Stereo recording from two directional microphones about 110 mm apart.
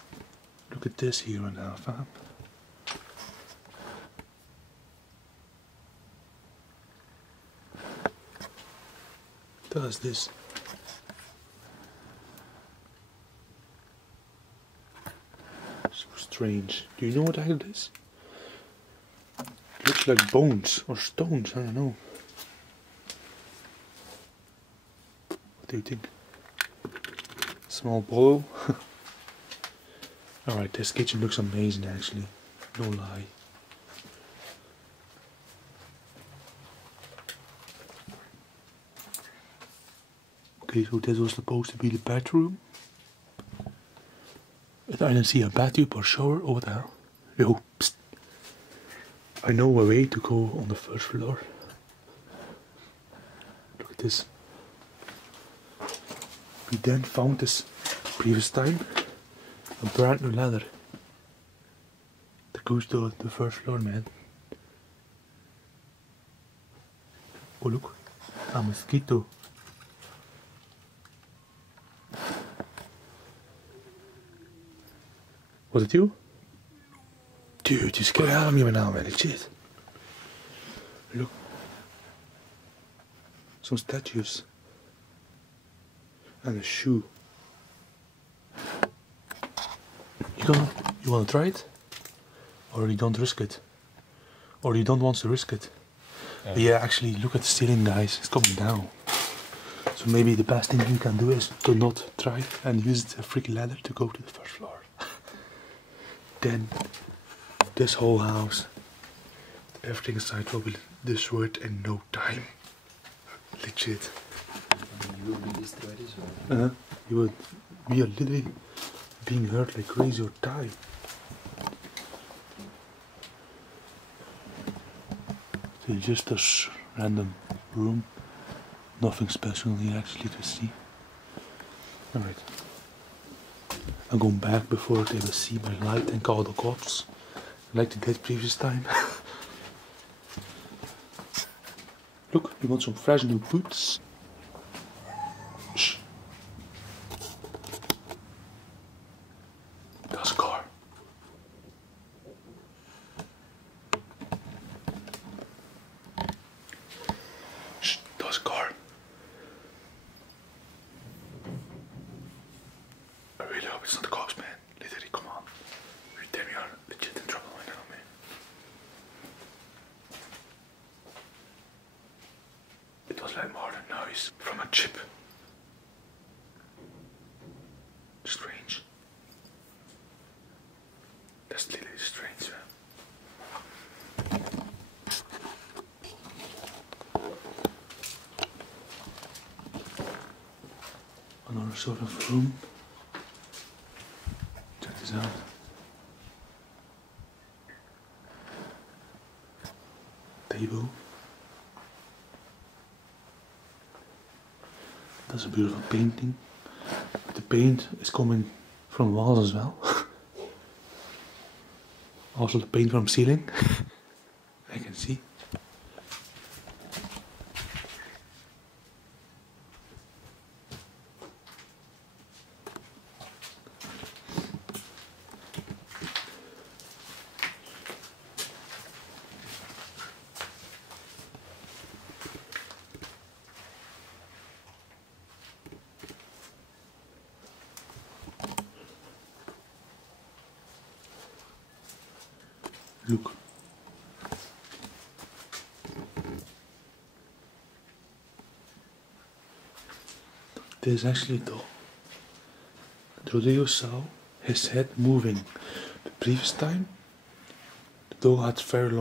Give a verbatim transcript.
Look at this here on our farm. Does this so strange? Do you know what that is? Looks like bones or stones, I don't know. What do you think? Small bowl? Alright, this kitchen looks amazing actually, no lie. Okay, so this was supposed to be the bathroom. But I don't see a bathtub or shower over there. Yo, psst. I know a way to go on the first floor. Look at this. We then found this previous time. A brand new ladder. That goes to the first floor, man. Oh look, a mosquito. Was it you? Dude, you scared out of me now, man. Shit. Look. Some statues. And a shoe. You gonna, you wanna try it? Or you don't risk it? Or you don't want to risk it? Yeah, yeah, actually, look at the ceiling, guys. It's coming down. So maybe the best thing you can do is to not try and use the freaking ladder to go to the first floor. Then this whole house, everything inside will be destroyed in no time. Legit. You will be destroyed as well. Uh-huh. You would. We are literally being hurt like crazy or die. So just a random room. Nothing special here actually to see. Alright. I'm going back before they will see my light and call the cops. Like they did previous time. Look, we want some fresh new boots. Shh. That's a car. Shh, that's a car. I really hope it's not the cops, man. Literally, come on. Then we are legit in trouble right now, man. It was like more than noise from a chip. Strange. That's literally strange, man. Another sort of room. Check this out. Table. That's a beautiful painting. But the paint is coming from walls as well. Also the paint from ceiling. I can see. Look. There's actually though. Rodrigo saw his head moving. The previous time, the dog had very long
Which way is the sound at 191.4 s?
Centre (ahead or behind).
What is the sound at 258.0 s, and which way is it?
Speech, centre (ahead or behind).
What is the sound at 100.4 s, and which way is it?
Speech, 20° right (ahead or behind).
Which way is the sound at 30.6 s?
Centre (ahead or behind).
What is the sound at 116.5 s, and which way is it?
Speech, 5° left (ahead or behind).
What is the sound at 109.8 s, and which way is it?
Speech, 10° left (ahead or behind).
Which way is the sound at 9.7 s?
Centre (ahead or behind).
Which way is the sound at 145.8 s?
5° right (ahead or behind).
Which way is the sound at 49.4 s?
40° right (ahead or behind).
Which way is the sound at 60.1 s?
30° right (ahead or behind).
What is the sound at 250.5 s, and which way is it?
Speech, centre (ahead or behind).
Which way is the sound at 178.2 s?
10° left (ahead or behind).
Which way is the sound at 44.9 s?
40° right (ahead or behind).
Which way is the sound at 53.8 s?
35° right (ahead or behind).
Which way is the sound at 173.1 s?
15° left (ahead or behind).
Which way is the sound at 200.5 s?
Centre (ahead or behind).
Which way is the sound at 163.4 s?
15° left (ahead or behind).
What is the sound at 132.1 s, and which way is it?
Speech, 50° right (ahead or behind).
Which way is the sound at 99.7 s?
5° right (ahead or behind).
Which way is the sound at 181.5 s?
15° left (ahead or behind).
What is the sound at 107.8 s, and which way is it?
Speech, 50° left (ahead or behind).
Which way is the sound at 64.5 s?
40° right (ahead or behind).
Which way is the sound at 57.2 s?
30° right (ahead or behind).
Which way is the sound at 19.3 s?
5° right (ahead or behind).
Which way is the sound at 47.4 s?
25° right (ahead or behind).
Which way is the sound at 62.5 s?
10° right (ahead or behind).